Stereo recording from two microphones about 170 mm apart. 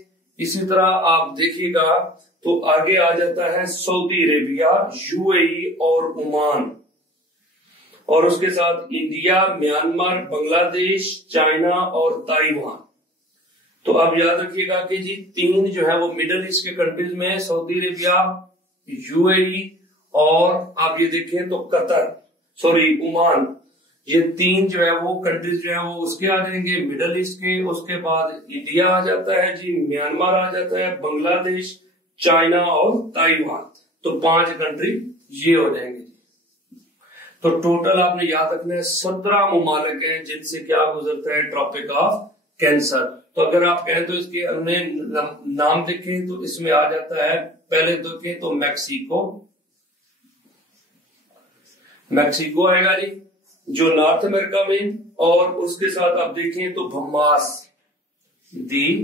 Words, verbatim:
इसी तरह आप देखिएगा तो आगे आ जाता है सऊदी अरेबिया, यूएई और ओमान, और उसके साथ इंडिया, म्यांमार, बांग्लादेश, चाइना और ताइवान। तो आप याद रखिएगा कि जी तीन जो है वो मिडिल ईस्ट के कंट्रीज में, सऊदी अरेबिया, यूएई और आप ये देखें तो कतर, सॉरी ओमान, ये तीन जो है वो कंट्रीज जो है वो उसके आ जाएंगे मिडिल ईस्ट के। उसके बाद इंडिया आ जाता है जी, म्यांमार आ जाता है, बांग्लादेश, चाइना और ताइवान। तो पांच कंट्री ये हो जाएंगे जी। तो टोटल आपने याद रखना है सत्रह ममालिक हैं जिनसे क्या गुजरता है, ट्रॉपिक ऑफ कैंसर। तो अगर आप कहें तो इसके हमने नाम देखें तो इसमें आ जाता है, पहले देखें तो मैक्सिको, मैक्सिको आएगा जी जो नॉर्थ अमेरिका में, और उसके साथ आप देखें तो बहामास, दी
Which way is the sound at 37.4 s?
15° right (ahead or behind).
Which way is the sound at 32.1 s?
30° right (ahead or behind).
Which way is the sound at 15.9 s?
15° right (ahead or behind).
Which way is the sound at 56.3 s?
35° right (ahead or behind).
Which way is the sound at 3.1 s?
30° right (ahead or behind).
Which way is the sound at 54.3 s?
30° right (ahead or behind).